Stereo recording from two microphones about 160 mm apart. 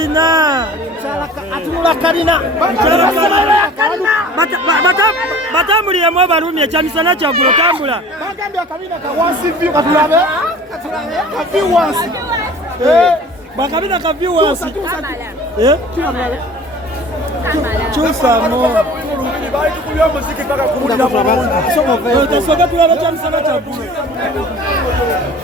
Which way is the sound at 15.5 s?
25° right (ahead or behind).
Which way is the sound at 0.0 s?
25° right (ahead or behind).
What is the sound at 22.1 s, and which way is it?
A man's voice, 30° right (ahead or behind).